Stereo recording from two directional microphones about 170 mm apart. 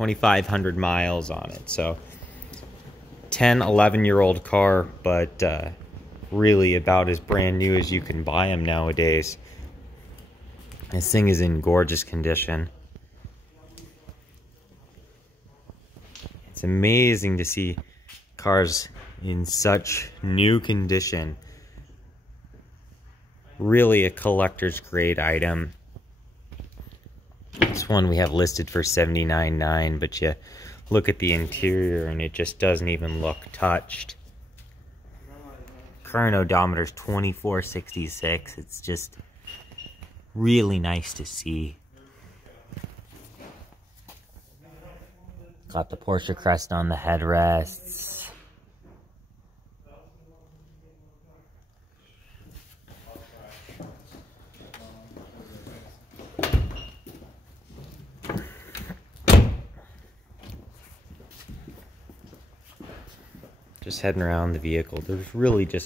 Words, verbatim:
twenty-five hundred miles on it. So ten, eleven year old car, but uh, really about as brand new as you can buy them nowadays. This thing is in gorgeous condition. It's amazing to see cars in such new condition. Really a collector's grade item. This one we have listed for seventy-nine nine, but you look at the interior and it just doesn't even look touched. Current odometer is twenty-four sixty-six. It's just really nice to see. Got the Porsche crest on the headrests. Just heading around the vehicle. There's really just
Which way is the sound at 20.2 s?
30° left (ahead or behind).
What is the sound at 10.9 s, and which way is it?
Speech, 15° left (ahead or behind).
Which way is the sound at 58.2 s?
15° left (ahead or behind).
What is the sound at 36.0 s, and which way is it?
Speech, 15° left (ahead or behind).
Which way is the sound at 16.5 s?
10° left (ahead or behind).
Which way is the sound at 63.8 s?
Centre (ahead or behind).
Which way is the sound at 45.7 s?
25° right (ahead or behind).